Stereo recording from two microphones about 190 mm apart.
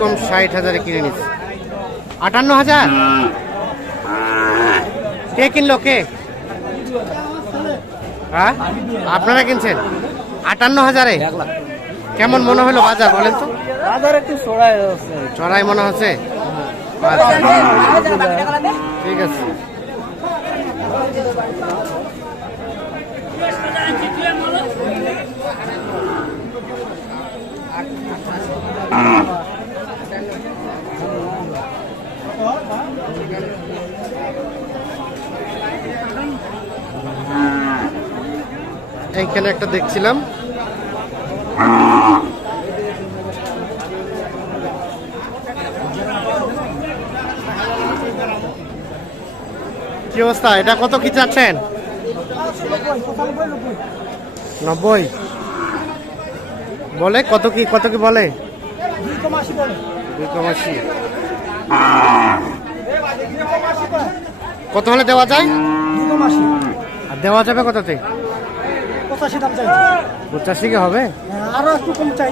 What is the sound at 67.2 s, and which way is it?
Speech, 10° left (ahead or behind).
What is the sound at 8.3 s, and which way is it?
A man's voice, 5° left (ahead or behind).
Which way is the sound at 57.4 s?
15° right (ahead or behind).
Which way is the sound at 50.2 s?
Centre (ahead or behind).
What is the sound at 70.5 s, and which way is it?
Speech, 10° left (ahead or behind).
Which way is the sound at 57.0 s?
Centre (ahead or behind).